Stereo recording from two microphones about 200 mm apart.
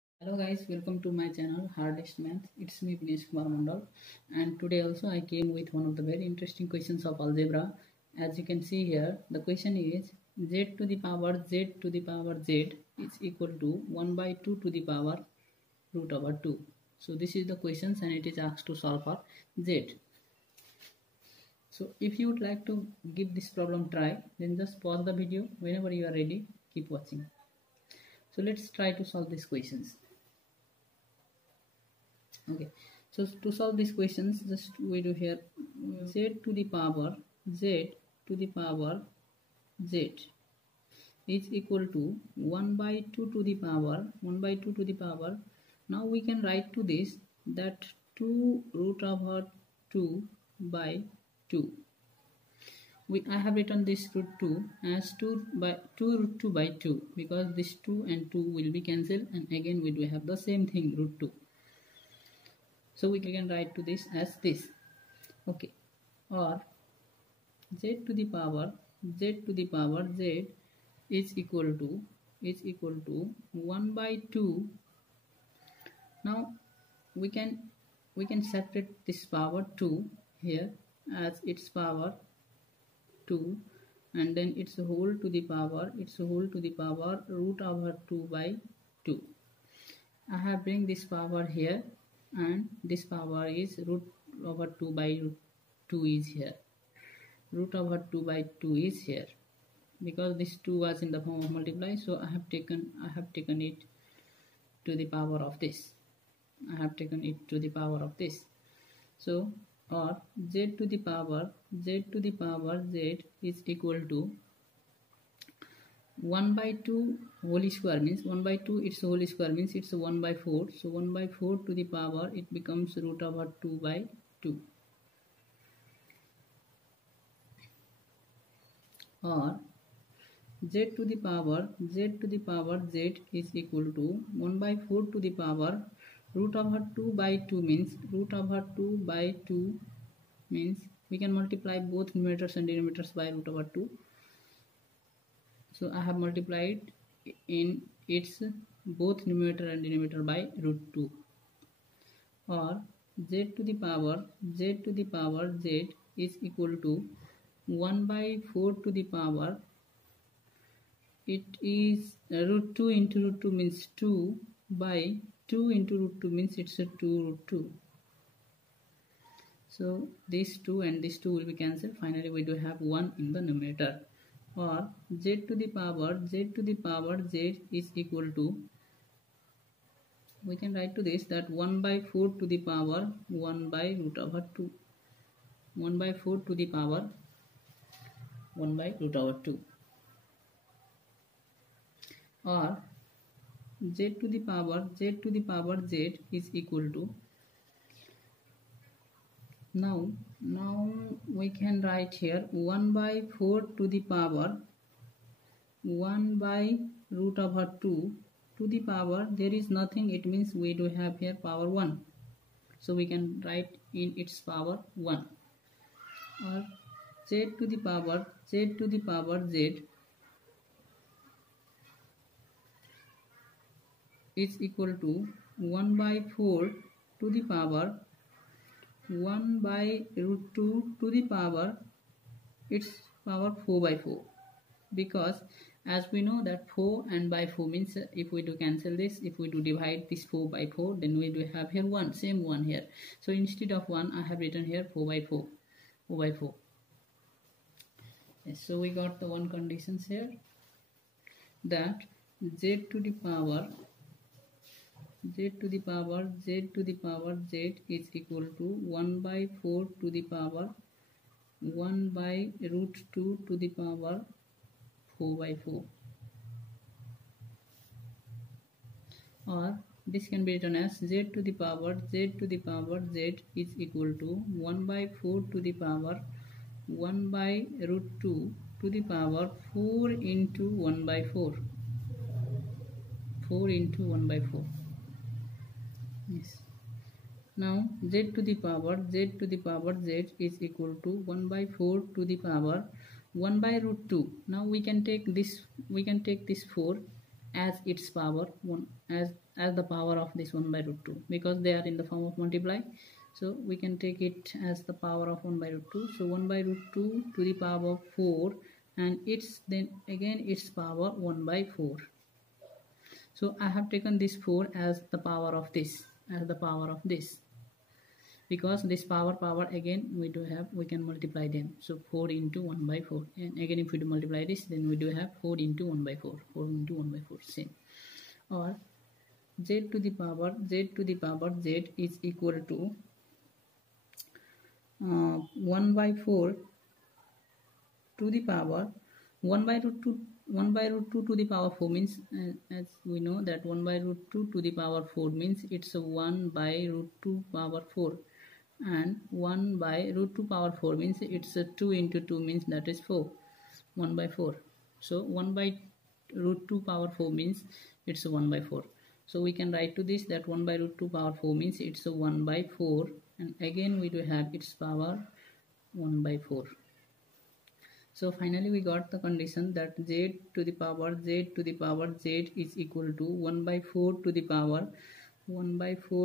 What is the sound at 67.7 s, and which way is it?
Speech, 55° left (ahead or behind).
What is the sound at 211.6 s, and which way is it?
Speech, 55° left (ahead or behind).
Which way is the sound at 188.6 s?
40° left (ahead or behind).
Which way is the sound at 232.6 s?
55° left (ahead or behind).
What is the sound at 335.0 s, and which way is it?
Speech, 50° left (ahead or behind).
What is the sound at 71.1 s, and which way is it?
Speech, 50° left (ahead or behind).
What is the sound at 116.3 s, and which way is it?
Speech, 55° left (ahead or behind).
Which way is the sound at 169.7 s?
50° left (ahead or behind).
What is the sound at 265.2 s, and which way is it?
Speech, 55° left (ahead or behind).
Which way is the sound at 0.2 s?
45° left (ahead or behind).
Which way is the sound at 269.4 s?
55° left (ahead or behind).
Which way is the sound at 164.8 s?
55° left (ahead or behind).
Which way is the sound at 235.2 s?
50° left (ahead or behind).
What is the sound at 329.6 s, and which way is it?
Speech, 55° left (ahead or behind).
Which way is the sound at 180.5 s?
50° left (ahead or behind).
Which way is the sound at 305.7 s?
55° left (ahead or behind).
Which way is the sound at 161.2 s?
50° left (ahead or behind).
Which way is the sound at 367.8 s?
55° left (ahead or behind).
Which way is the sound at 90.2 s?
55° left (ahead or behind).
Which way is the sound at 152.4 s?
55° left (ahead or behind).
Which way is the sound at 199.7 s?
50° left (ahead or behind).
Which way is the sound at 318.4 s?
55° left (ahead or behind).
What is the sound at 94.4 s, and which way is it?
Speech, 55° left (ahead or behind).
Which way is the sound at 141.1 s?
55° left (ahead or behind).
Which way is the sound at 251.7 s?
55° left (ahead or behind).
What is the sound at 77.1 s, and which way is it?
Speech, 55° left (ahead or behind).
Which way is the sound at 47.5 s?
55° left (ahead or behind).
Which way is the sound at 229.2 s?
55° left (ahead or behind).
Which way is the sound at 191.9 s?
45° left (ahead or behind).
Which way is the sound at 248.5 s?
40° left (ahead or behind).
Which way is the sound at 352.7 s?
55° left (ahead or behind).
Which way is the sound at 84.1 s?
55° left (ahead or behind).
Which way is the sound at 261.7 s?
55° left (ahead or behind).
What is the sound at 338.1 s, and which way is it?
Speech, 50° left (ahead or behind).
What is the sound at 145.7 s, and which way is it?
Speech, 55° left (ahead or behind).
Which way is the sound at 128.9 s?
50° left (ahead or behind).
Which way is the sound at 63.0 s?
55° left (ahead or behind).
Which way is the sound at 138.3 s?
55° left (ahead or behind).